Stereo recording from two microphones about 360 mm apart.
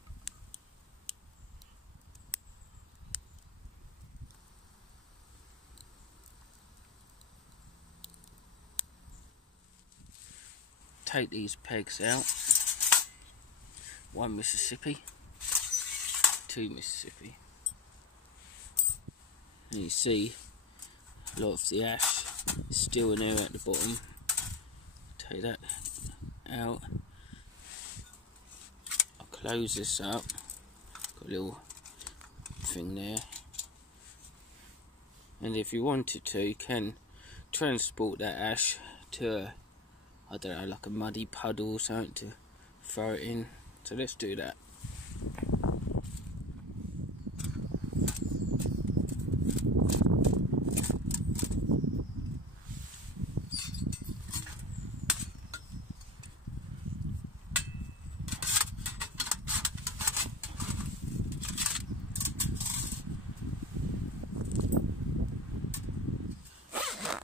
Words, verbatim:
Take these pegs out. One Mississippi, two Mississippi. And you see a lot of the ash is still in there at the bottom. Take that out. I'll close this up. Got a little thing there. And if you wanted to, you can transport that ash to a, I don't know, like a muddy puddle or something to throw it in. So let's do that.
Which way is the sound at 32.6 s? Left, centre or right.
Centre.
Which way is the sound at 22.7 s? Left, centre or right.
Centre.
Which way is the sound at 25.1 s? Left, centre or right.
Centre.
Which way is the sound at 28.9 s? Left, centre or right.
Centre.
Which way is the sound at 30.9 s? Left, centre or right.
Centre.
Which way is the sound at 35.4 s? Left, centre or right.
Centre.